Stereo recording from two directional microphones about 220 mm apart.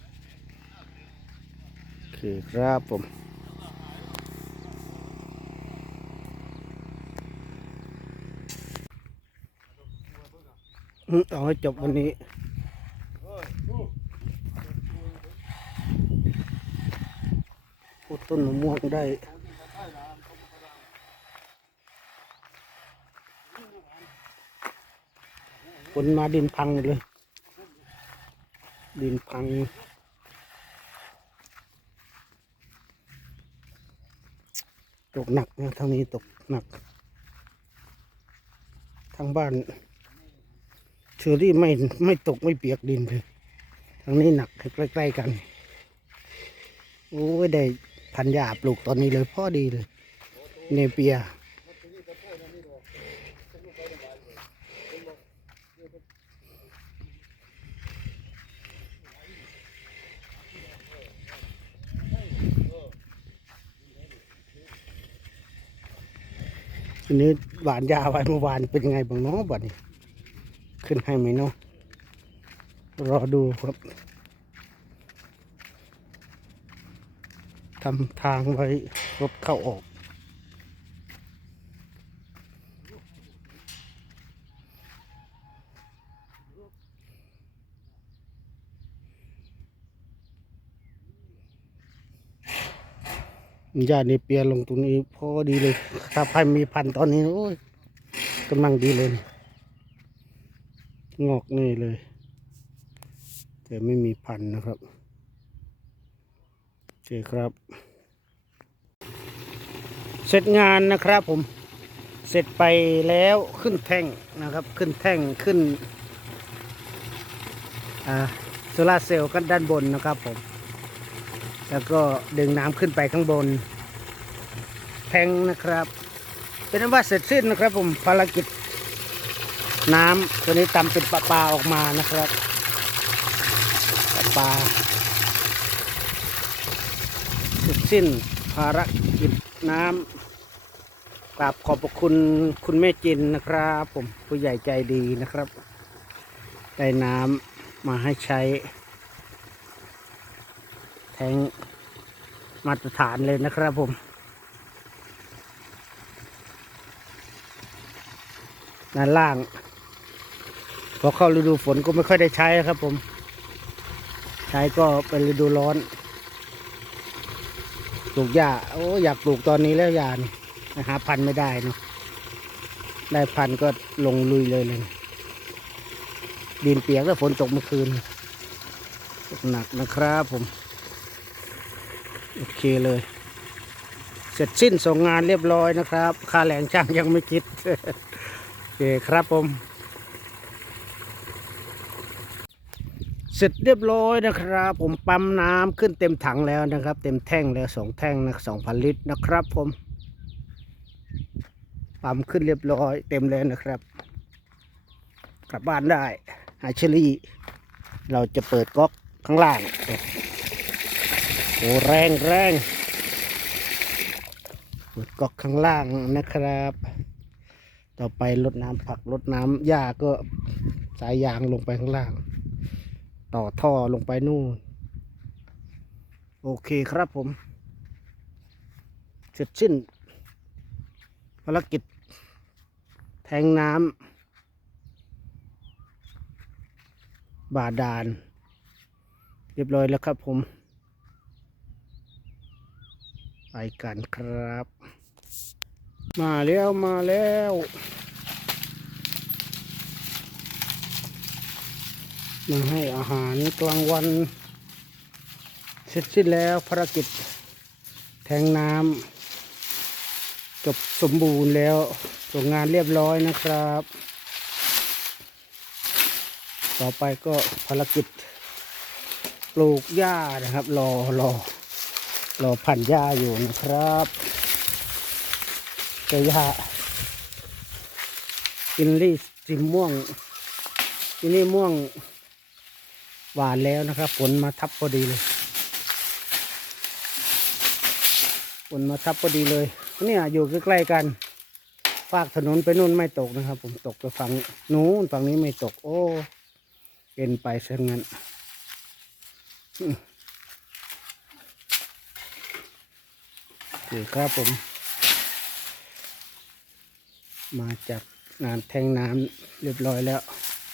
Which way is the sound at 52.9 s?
30° left (ahead or behind).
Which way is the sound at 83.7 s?
35° left (ahead or behind).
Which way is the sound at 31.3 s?
5° left (ahead or behind).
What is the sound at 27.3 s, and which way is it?
Wild animals, 10° left (ahead or behind).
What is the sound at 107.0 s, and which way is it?
Speech, 5° left (ahead or behind).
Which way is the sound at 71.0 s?
10° right (ahead or behind).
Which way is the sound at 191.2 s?
15° left (ahead or behind).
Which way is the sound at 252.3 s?
Centre (ahead or behind).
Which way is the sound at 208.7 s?
15° right (ahead or behind).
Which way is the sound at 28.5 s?
10° left (ahead or behind).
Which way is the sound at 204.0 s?
20° left (ahead or behind).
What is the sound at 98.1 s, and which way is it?
Mechanisms, 40° left (ahead or behind).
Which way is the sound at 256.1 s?
5° right (ahead or behind).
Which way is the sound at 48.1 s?
15° right (ahead or behind).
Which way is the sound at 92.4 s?
30° left (ahead or behind).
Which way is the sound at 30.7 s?
10° left (ahead or behind).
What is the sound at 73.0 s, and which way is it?
Speech, 10° right (ahead or behind).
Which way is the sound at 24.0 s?
10° left (ahead or behind).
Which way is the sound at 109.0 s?
5° right (ahead or behind).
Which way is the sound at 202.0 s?
Centre (ahead or behind).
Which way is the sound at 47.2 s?
10° right (ahead or behind).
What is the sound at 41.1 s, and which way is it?
Speech, 10° right (ahead or behind).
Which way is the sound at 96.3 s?
5° right (ahead or behind).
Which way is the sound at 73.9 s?
10° left (ahead or behind).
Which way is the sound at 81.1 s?
10° left (ahead or behind).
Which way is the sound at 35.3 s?
15° right (ahead or behind).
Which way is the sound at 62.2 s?
25° left (ahead or behind).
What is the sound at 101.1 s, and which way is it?
Speech, 10° right (ahead or behind).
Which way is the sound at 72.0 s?
10° left (ahead or behind).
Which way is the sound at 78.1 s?
5° right (ahead or behind).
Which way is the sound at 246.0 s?
Centre (ahead or behind).